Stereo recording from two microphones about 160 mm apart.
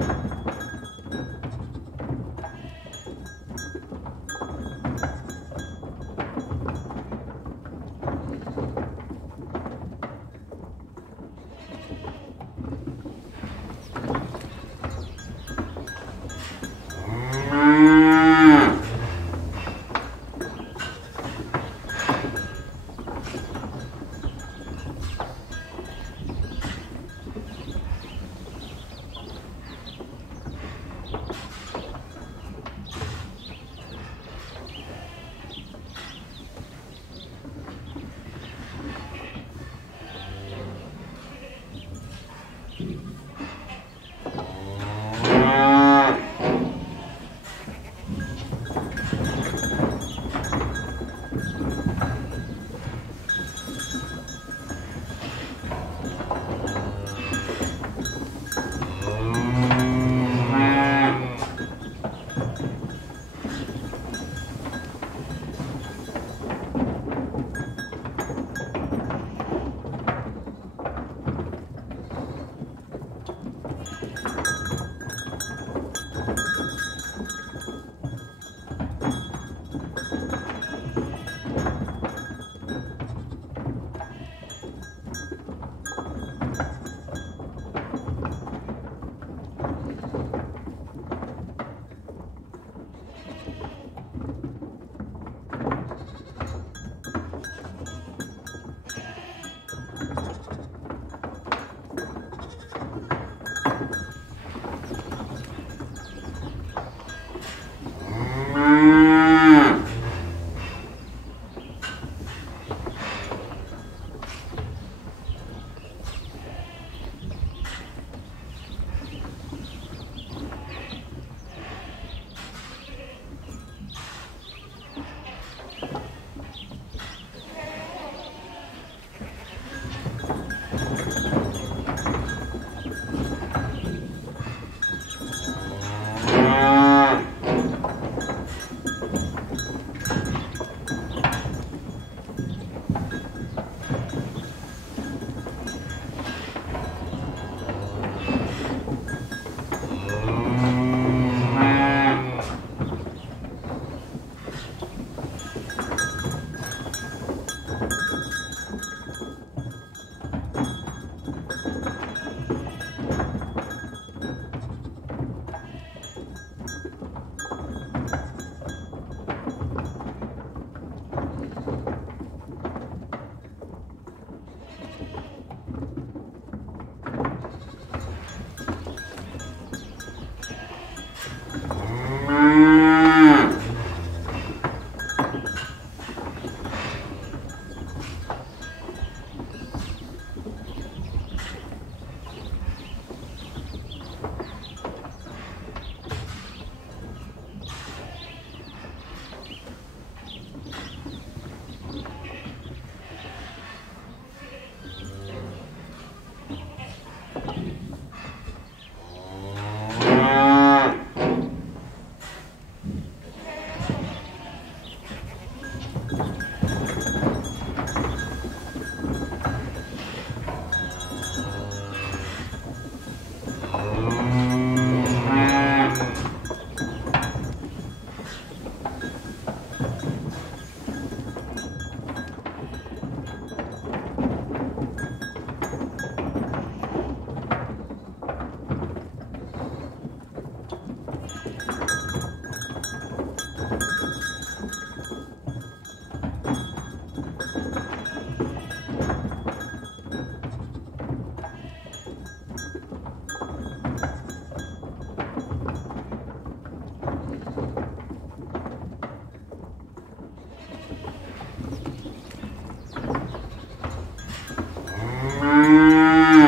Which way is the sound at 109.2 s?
5° right (ahead or behind).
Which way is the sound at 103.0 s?
15° left (ahead or behind).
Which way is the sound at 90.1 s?
25° left (ahead or behind).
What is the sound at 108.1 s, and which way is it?
Moo, 20° right (ahead or behind).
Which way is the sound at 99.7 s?
20° left (ahead or behind).